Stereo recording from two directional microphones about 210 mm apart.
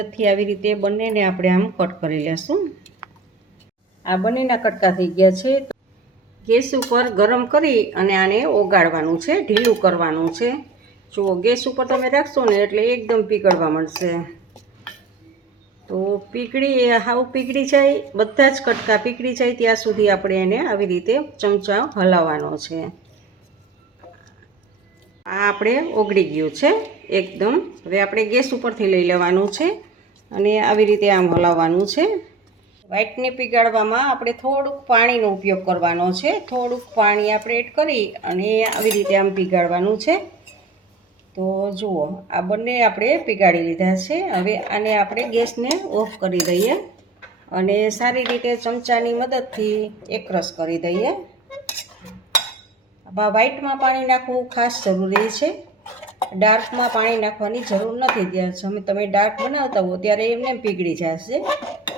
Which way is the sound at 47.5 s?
40° right (ahead or behind).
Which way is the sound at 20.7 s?
45° right (ahead or behind).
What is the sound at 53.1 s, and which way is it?
Speech, 25° right (ahead or behind).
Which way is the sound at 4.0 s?
15° left (ahead or behind).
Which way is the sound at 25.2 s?
45° right (ahead or behind).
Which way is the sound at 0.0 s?
35° right (ahead or behind).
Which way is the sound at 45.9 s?
30° right (ahead or behind).